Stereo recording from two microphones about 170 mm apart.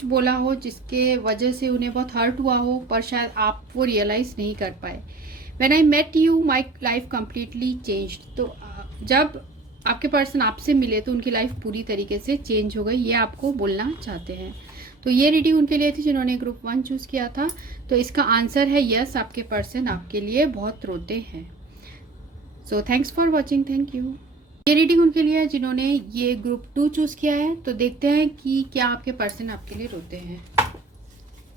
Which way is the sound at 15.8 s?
55° right (ahead or behind).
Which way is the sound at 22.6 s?
55° right (ahead or behind).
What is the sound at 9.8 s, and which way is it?
Speech, 60° right (ahead or behind).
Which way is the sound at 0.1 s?
65° right (ahead or behind).